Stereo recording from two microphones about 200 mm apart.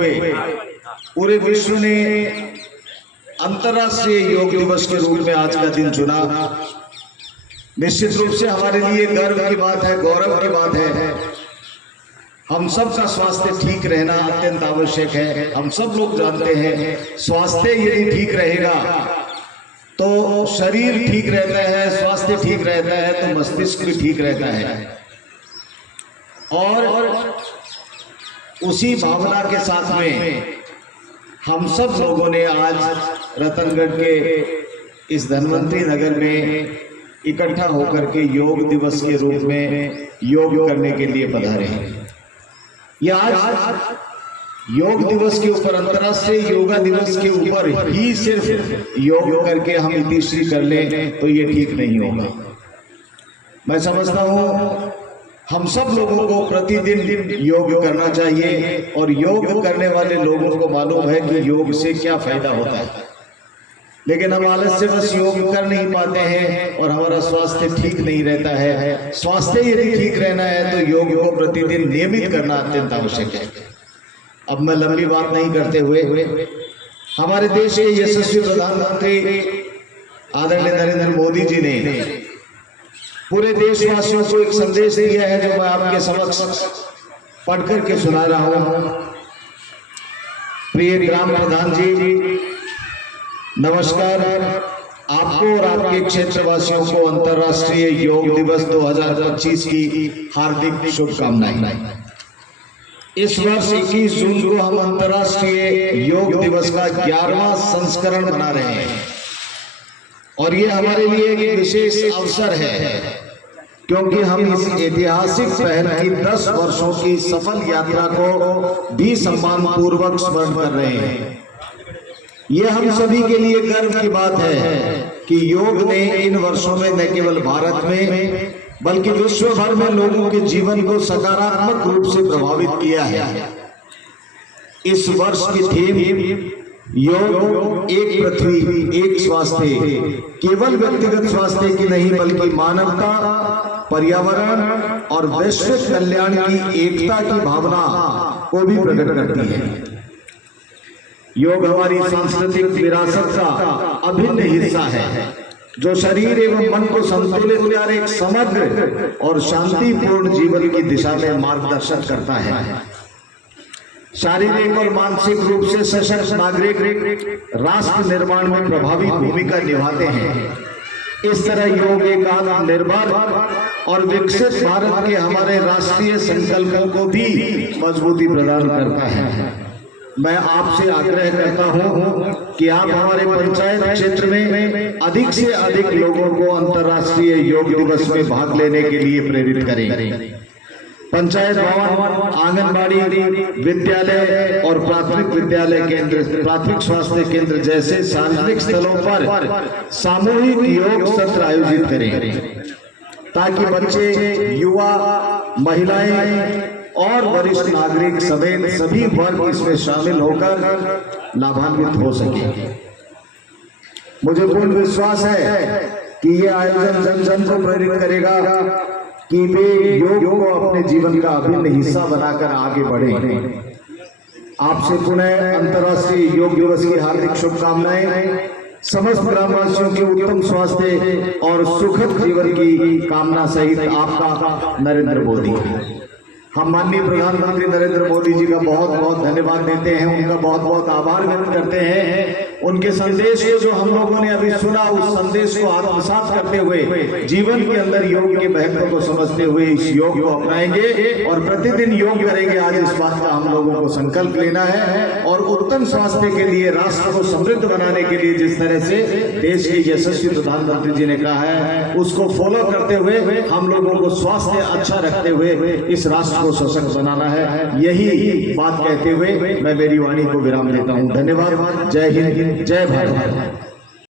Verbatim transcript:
पूरे विश्व ने अंतर्राष्ट्रीय योग दिवस के रूप में आज का दिन चुना। निश्चित रूप से हमारे लिए गर्व की बात है, गौरव की बात है। हम सब का स्वास्थ्य ठीक रहना अत्यंत आवश्यक है। हम सब लोग जानते हैं स्वास्थ्य यदि ठीक रहेगा तो शरीर ठीक रहता है, स्वास्थ्य ठीक रहता है तो मस्तिष्क भी ठीक रहता है। और उसी भावना के साथ में हम सब लोगों ने आज रतनगढ़ के इस धन्वंतरी नगर में इकट्ठा होकर के योग दिवस के रूप में योग करने के लिए पधारे हैं। यह आज योग दिवस के ऊपर, अंतर्राष्ट्रीय योगा दिवस के ऊपर ही सिर्फ योग करके हम इतिश्री कर लें तो ये ठीक नहीं होगा। मैं समझता हूँ हम सब लोगों को प्रतिदिन योग करना चाहिए और योग करने वाले लोगों को मालूम है कि योग से क्या फायदा होता है, लेकिन हम आलस से बस योग कर नहीं पाते हैं और हमारा स्वास्थ्य ठीक नहीं रहता है। स्वास्थ्य यदि ठीक रहना है तो योग को प्रतिदिन नियमित करना अत्यंत आवश्यक है। अब मैं लंबी बात नहीं करते हुए हमारे देश के यशस्वी प्रधानमंत्री आदरणीय नरेंद्र मोदी जी ने पूरे देशवासियों को एक संदेश दिया है जो मैं आपके समक्ष पढ़ करके सुना रहा हूं। प्रिय ग्राम प्रधान जी, नमस्कार। आपको और आपके क्षेत्रवासियों को अंतर्राष्ट्रीय योग दिवस दो हज़ार पच्चीस की हार्दिक शुभकामनाएं। इस वर्ष इक्कीस जून को हम अंतर्राष्ट्रीय योग दिवस का ग्यारहवां संस्करण मना रहे हैं और ये हमारे लिए एक विशेष अवसर है क्योंकि हम इस ऐतिहासिक पहल की दस वर्षों की सफल यात्रा को भी सम्मान पूर्वक स्मरण कर रहे हैं। ये हम सभी के लिए गर्व की बात है कि योग ने इन वर्षों में न केवल भारत में बल्कि विश्व भर में लोगों के जीवन को सकारात्मक रूप से प्रभावित किया है। इस वर्ष की थीम योग एक पृथ्वी एक स्वास्थ्य, केवल व्यक्तिगत स्वास्थ्य की नहीं बल्कि मानवता, पर्यावरण और वैश्विक कल्याण की एकता की भावना को भी प्रकट करती है। योग हमारी सांस्कृतिक विरासत का अभिन्न हिस्सा है जो शरीर एवं मन को संतुलित कर एक समग्र और शांतिपूर्ण जीवन की दिशा में मार्गदर्शन करता है। शारीरिक और मानसिक रूप से सशक्त नागरिक राष्ट्र निर्माण में प्रभावी भूमिका निभाते हैं। इस तरह योग एक आत्मनिर्भर और विकसित भारत के हमारे राष्ट्रीय संकल्पों को भी मजबूती प्रदान करता है। मैं आपसे आग्रह करता हूं कि आप हमारे पंचायत क्षेत्र में अधिक से अधिक लोगों को अंतर्राष्ट्रीय योग दिवस में भाग लेने के लिए प्रेरित करें। पंचायत भवन, आंगनबाड़ी, विद्यालय और प्राथमिक विद्यालय केंद्र, प्राथमिक स्वास्थ्य केंद्र जैसे सार्वजनिक स्थलों पर सामूहिक योग सत्र आयोजित करें ताकि बच्चे, युवा, महिलाएं और वरिष्ठ नागरिक समेत सभी वर्ग इसमें शामिल होकर लाभान्वित हो सके। मुझे पूर्ण विश्वास है कि यह आयोजन जन जन को प्रेरित करेगा कि वे योग को अपने जीवन का अभिन्न हिस्सा बनाकर आगे बढ़ें। आपसे पुनः अंतर्राष्ट्रीय योग दिवस की हार्दिक शुभकामनाएं। समस्त ग्रामवासियों के उत्तम स्वास्थ्य और सुखद जीवन की कामना सहित आपका नरेंद्र मोदी। हम माननीय प्रधानमंत्री नरेंद्र मोदी जी का बहुत बहुत धन्यवाद देते हैं, उनका बहुत बहुत आभार व्यक्त करते हैं। उनके संदेश को जो हम लोगों ने अभी सुना, उस संदेश को आत्मसात करते हुए जीवन के अंदर योग के महत्व को समझते हुए इस योग को अपनाएंगे और प्रतिदिन योग करेंगे। आज इस बात का हम लोगों को संकल्प लेना है और उत्तम स्वास्थ्य के लिए, राष्ट्र को समृद्ध बनाने के लिए जिस तरह से देश के यशस्वी प्रधानमंत्री जी ने कहा है उसको फॉलो करते हुए हम लोगों को स्वास्थ्य अच्छा रखते हुए इस राष्ट्र को सशक्त बनाना है। यही बात कहते हुए मैं मेरी वाणी को विराम देता हूं। धन्यवाद। जय हिंद, जय भारत।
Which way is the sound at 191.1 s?
65° right (ahead or behind).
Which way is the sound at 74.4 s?
65° right (ahead or behind).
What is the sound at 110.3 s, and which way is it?
A man's voice, 60° right (ahead or behind).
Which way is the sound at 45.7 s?
60° right (ahead or behind).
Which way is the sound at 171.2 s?
65° right (ahead or behind).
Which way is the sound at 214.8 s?
60° right (ahead or behind).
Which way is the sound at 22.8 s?
65° right (ahead or behind).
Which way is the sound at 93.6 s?
65° right (ahead or behind).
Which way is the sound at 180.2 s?
65° right (ahead or behind).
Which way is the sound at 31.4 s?
65° right (ahead or behind).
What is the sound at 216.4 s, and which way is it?
A man's voice, 60° right (ahead or behind).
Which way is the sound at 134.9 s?
60° right (ahead or behind).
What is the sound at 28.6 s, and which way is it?
A man's voice, 65° right (ahead or behind).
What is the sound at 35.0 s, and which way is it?
A man's voice, 65° right (ahead or behind).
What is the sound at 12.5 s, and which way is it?
A man's voice, 65° right (ahead or behind).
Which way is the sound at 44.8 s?
60° right (ahead or behind).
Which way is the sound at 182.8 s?
65° right (ahead or behind).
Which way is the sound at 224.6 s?
60° right (ahead or behind).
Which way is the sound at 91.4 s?
65° right (ahead or behind).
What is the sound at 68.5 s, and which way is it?
A man's voice, 55° right (ahead or behind).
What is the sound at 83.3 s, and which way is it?
A man's voice, 65° right (ahead or behind).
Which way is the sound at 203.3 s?
60° right (ahead or behind).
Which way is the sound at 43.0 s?
60° right (ahead or behind).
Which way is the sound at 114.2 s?
55° right (ahead or behind).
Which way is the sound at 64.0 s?
60° right (ahead or behind).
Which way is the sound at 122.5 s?
65° right (ahead or behind).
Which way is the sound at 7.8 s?
65° right (ahead or behind).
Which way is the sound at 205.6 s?
60° right (ahead or behind).